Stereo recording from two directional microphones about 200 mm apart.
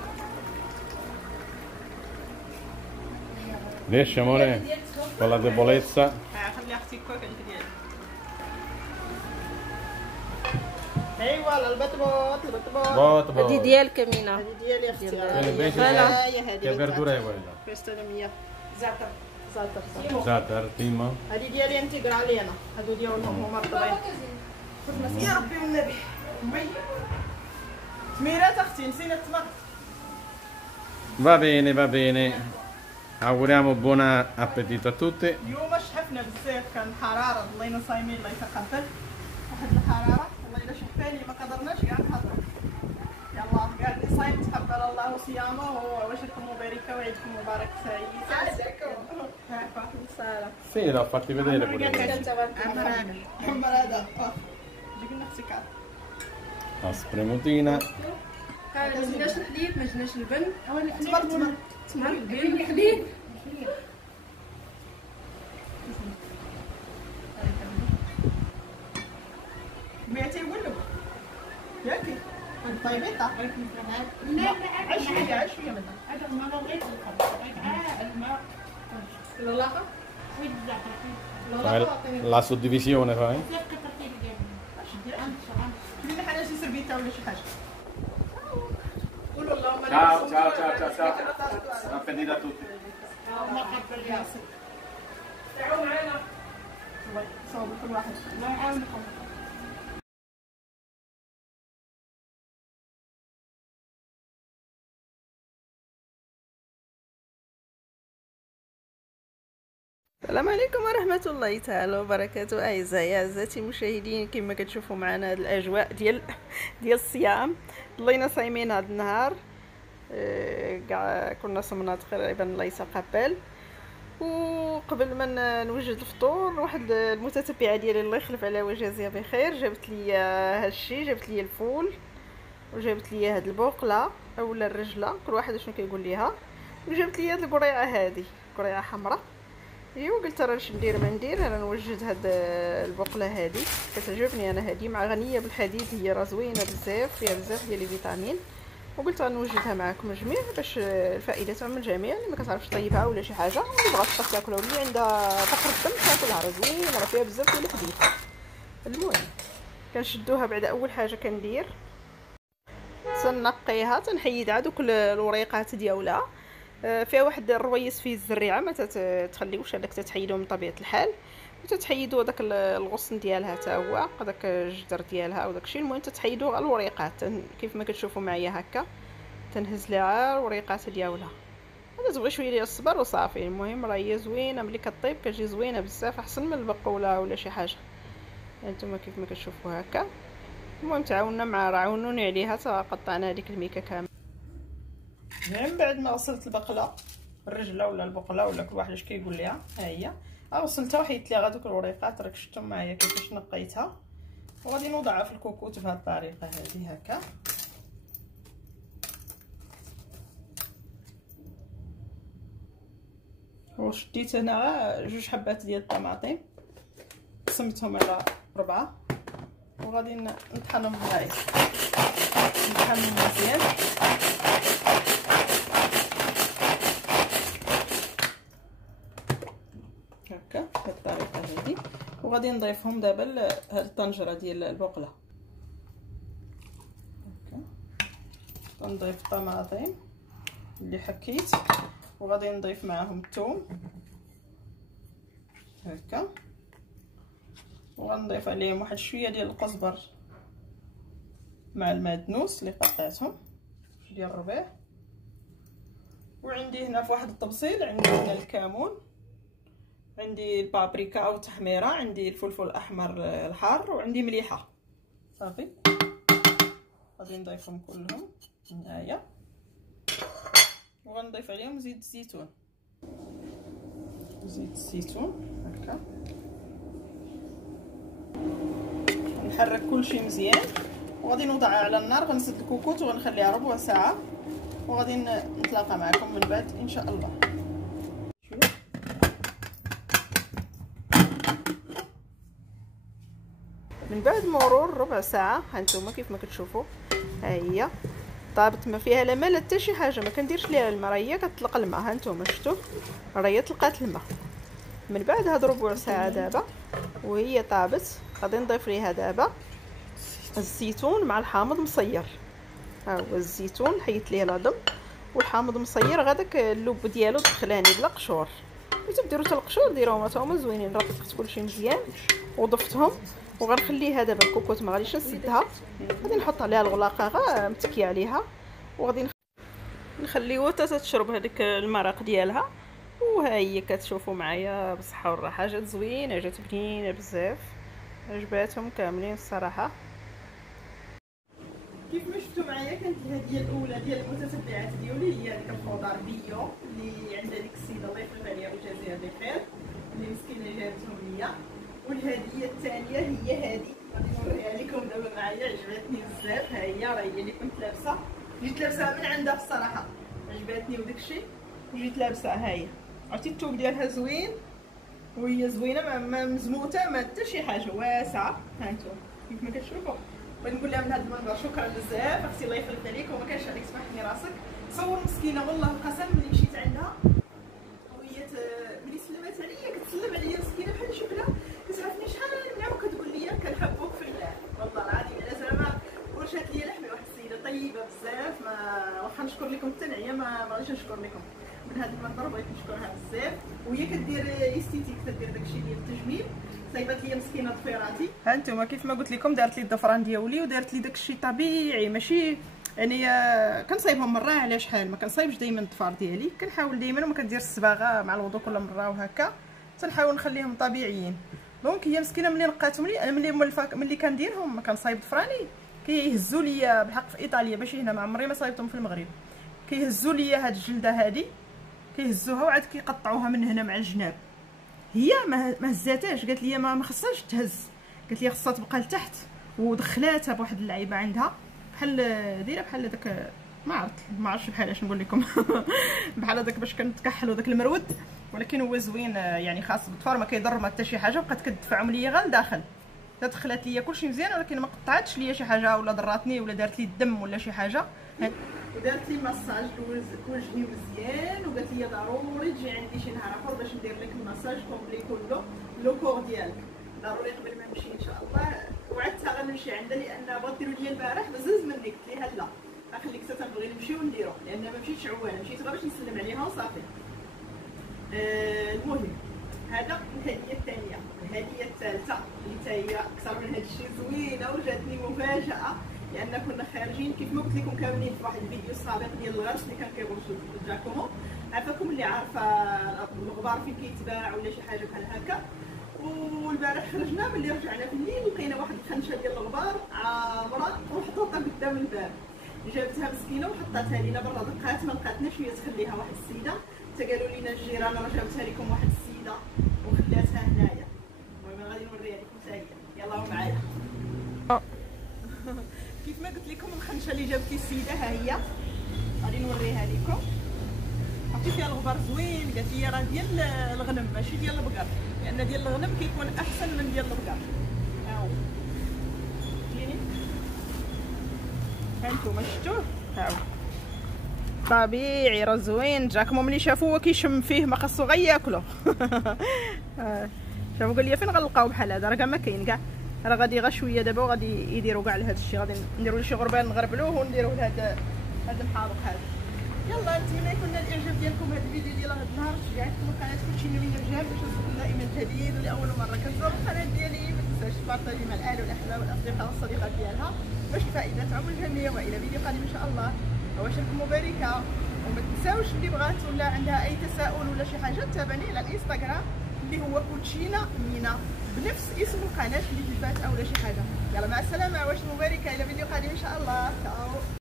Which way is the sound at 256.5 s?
50° left (ahead or behind).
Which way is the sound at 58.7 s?
45° left (ahead or behind).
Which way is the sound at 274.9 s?
40° left (ahead or behind).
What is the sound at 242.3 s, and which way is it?
A woman's voice, 50° left (ahead or behind).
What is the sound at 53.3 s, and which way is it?
Speech, 40° left (ahead or behind).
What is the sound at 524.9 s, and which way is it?
Speech, 5° left (ahead or behind).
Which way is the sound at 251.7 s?
45° left (ahead or behind).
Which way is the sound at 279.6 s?
40° left (ahead or behind).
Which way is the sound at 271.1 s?
50° left (ahead or behind).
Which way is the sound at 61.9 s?
50° left (ahead or behind).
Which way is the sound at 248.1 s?
50° left (ahead or behind).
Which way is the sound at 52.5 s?
55° right (ahead or behind).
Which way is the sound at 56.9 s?
Centre (ahead or behind).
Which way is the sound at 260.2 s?
55° left (ahead or behind).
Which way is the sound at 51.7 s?
35° right (ahead or behind).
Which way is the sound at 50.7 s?
10° right (ahead or behind).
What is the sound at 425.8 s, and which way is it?
A woman's voice, 10° right (ahead or behind).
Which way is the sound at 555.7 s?
5° right (ahead or behind).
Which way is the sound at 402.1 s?
10° right (ahead or behind).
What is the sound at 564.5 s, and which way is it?
A woman's voice, 5° right (ahead or behind).